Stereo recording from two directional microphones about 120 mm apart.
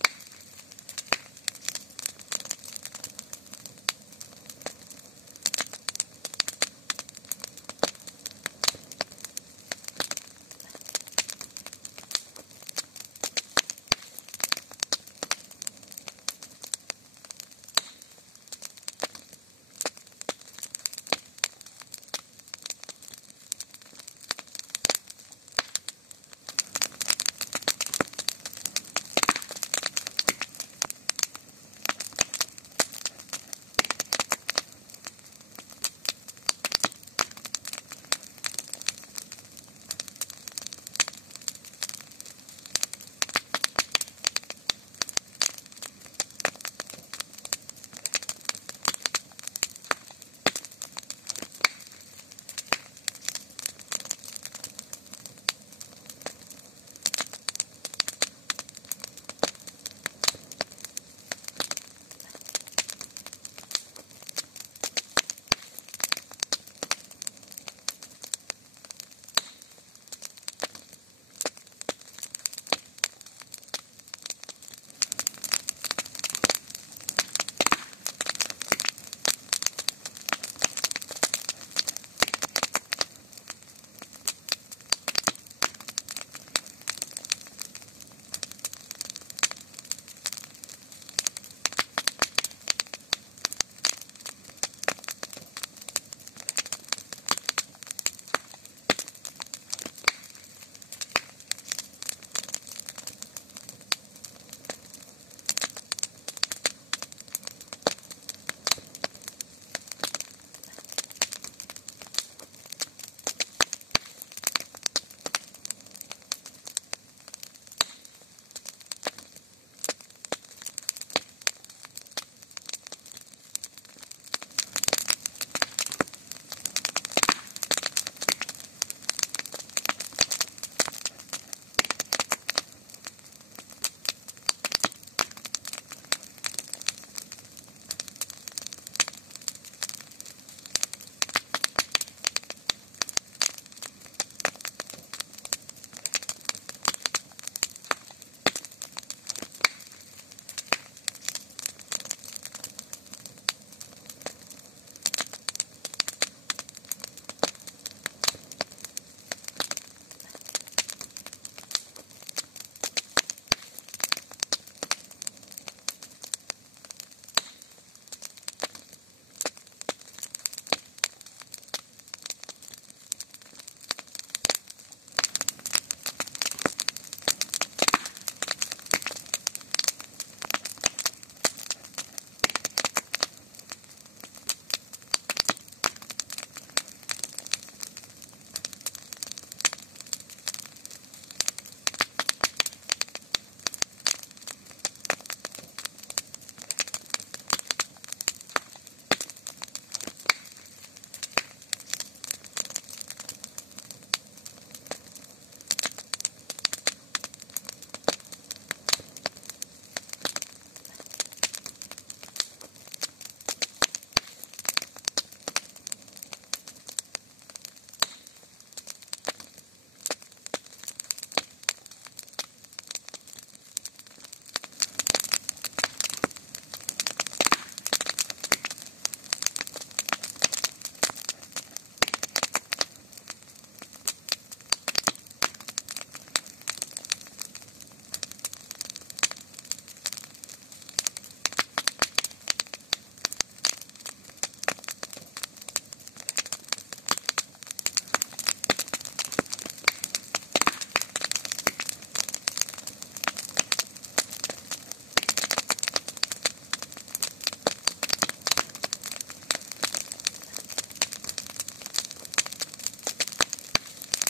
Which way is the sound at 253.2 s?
10° left (ahead or behind).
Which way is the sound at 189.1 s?
5° left (ahead or behind).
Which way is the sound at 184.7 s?
5° left (ahead or behind).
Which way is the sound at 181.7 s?
20° left (ahead or behind).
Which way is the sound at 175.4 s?
20° left (ahead or behind).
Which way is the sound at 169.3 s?
15° left (ahead or behind).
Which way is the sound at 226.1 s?
5° left (ahead or behind).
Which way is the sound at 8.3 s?
Centre (ahead or behind).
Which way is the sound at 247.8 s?
15° left (ahead or behind).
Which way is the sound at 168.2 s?
20° left (ahead or behind).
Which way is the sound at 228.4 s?
30° left (ahead or behind).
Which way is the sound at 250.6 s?
15° left (ahead or behind).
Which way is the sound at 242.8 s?
Centre (ahead or behind).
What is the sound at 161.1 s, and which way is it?
Crumpling, 10° left (ahead or behind).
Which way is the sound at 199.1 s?
15° left (ahead or behind).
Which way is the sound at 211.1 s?
15° left (ahead or behind).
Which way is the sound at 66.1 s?
Centre (ahead or behind).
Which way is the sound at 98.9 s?
20° left (ahead or behind).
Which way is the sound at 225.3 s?
10° left (ahead or behind).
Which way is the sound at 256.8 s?
25° left (ahead or behind).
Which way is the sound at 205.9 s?
10° left (ahead or behind).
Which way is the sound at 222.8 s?
15° left (ahead or behind).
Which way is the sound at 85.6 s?
5° left (ahead or behind).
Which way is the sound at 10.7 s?
10° left (ahead or behind).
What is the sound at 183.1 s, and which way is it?
Tearing, 10° left (ahead or behind).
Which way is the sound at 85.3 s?
25° left (ahead or behind).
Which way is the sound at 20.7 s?
15° left (ahead or behind).